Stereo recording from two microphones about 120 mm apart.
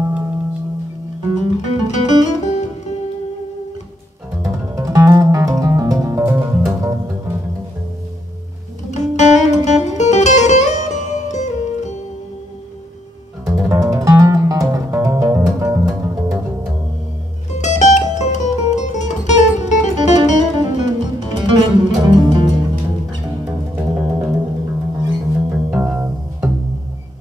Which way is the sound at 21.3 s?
40° right (ahead or behind).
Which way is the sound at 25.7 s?
5° right (ahead or behind).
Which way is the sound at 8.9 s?
75° left (ahead or behind).